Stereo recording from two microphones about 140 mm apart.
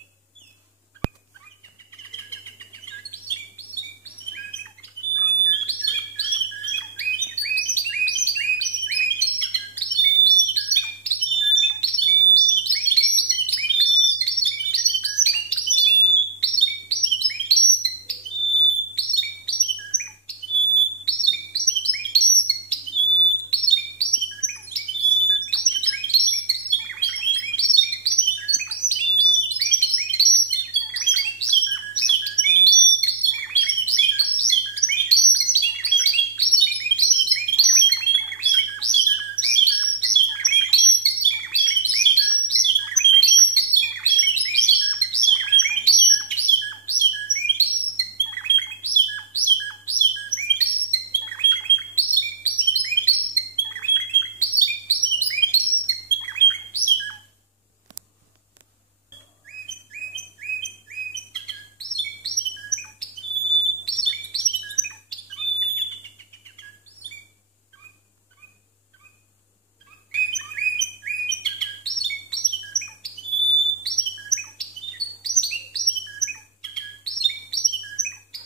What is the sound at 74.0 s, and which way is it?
Bird, 5° left (ahead or behind).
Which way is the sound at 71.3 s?
5° left (ahead or behind).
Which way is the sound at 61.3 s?
5° left (ahead or behind).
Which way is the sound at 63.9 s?
5° left (ahead or behind).